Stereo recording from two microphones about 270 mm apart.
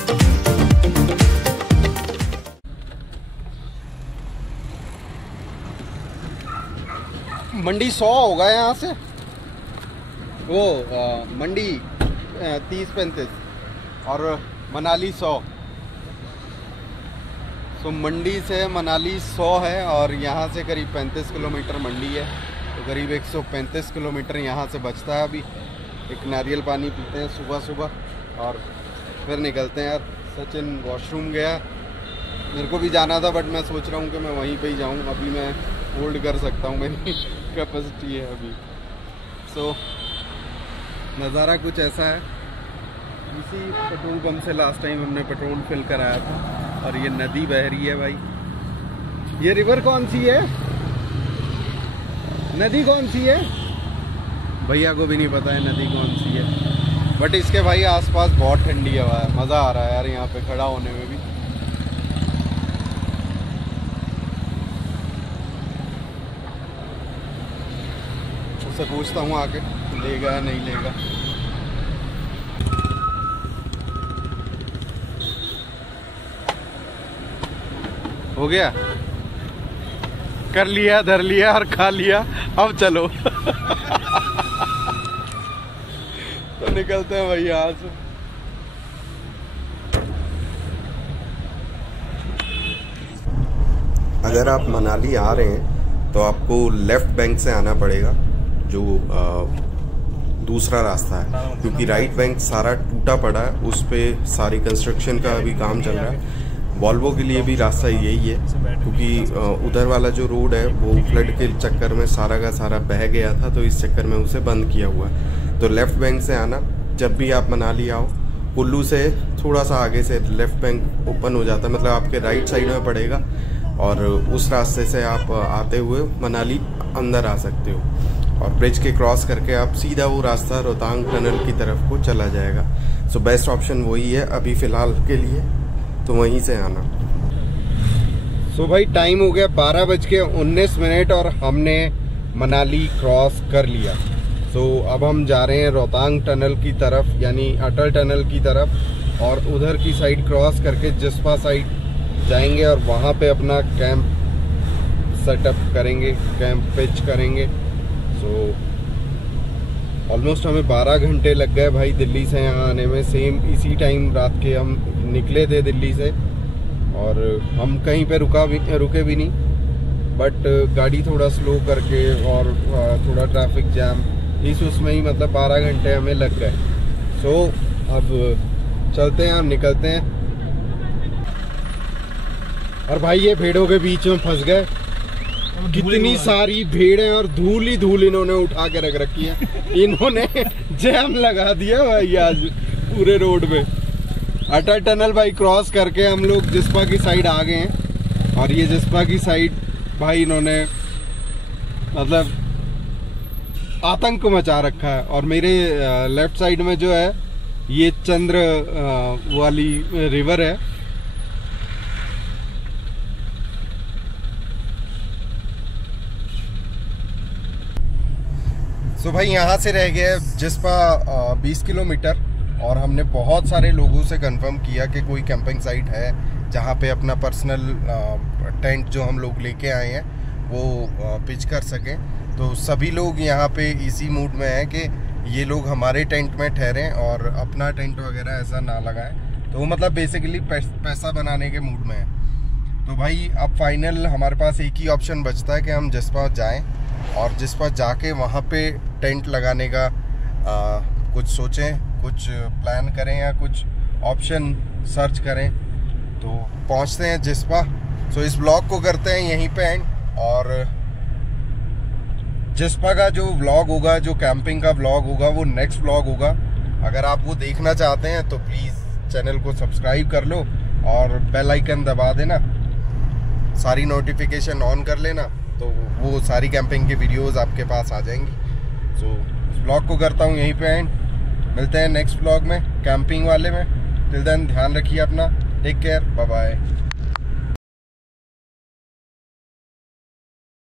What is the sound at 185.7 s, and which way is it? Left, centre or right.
Speech, centre.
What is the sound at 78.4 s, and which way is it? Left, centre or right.
Speech, centre.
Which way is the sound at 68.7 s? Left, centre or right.
Centre.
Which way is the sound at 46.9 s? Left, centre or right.
Centre.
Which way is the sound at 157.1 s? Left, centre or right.
Centre.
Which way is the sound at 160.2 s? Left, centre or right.
Centre.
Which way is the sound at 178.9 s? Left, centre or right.
Centre.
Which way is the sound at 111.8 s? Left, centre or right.
Centre.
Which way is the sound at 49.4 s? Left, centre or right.
Centre.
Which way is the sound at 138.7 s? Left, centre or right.
Centre.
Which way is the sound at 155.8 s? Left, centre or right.
Centre.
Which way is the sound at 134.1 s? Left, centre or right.
Centre.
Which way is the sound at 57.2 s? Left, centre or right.
Centre.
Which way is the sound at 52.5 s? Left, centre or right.
Right.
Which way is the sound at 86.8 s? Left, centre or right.
Centre.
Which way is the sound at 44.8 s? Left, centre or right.
Centre.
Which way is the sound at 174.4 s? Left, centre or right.
Centre.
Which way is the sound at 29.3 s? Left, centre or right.
Centre.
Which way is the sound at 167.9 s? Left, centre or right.
Centre.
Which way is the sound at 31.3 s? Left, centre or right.
Centre.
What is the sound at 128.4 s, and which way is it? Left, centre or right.
Speech, centre.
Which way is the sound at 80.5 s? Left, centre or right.
Centre.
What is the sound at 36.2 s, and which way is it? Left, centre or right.
Speech, centre.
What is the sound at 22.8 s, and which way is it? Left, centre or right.
Speech, centre.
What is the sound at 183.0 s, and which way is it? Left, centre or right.
Speech, centre.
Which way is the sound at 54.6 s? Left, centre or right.
Centre.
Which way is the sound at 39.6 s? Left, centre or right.
Centre.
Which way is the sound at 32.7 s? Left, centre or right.
Centre.